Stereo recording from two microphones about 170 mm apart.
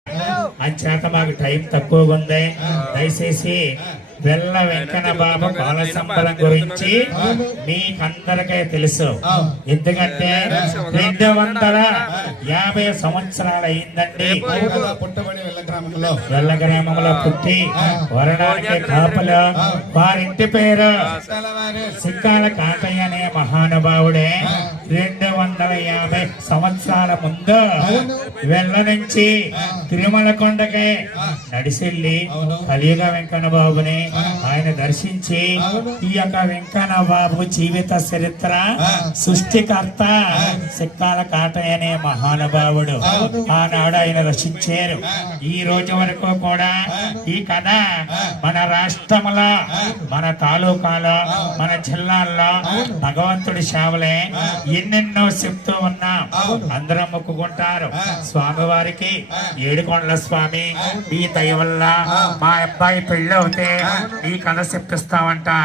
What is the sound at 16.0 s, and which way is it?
A man's voice, 50° left (ahead or behind).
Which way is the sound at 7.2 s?
50° left (ahead or behind).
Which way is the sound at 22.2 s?
50° left (ahead or behind).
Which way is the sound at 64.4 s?
5° left (ahead or behind).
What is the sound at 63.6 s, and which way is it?
Music, 15° left (ahead or behind).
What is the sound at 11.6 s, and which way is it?
A man's voice, 50° left (ahead or behind).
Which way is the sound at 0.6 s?
50° left (ahead or behind).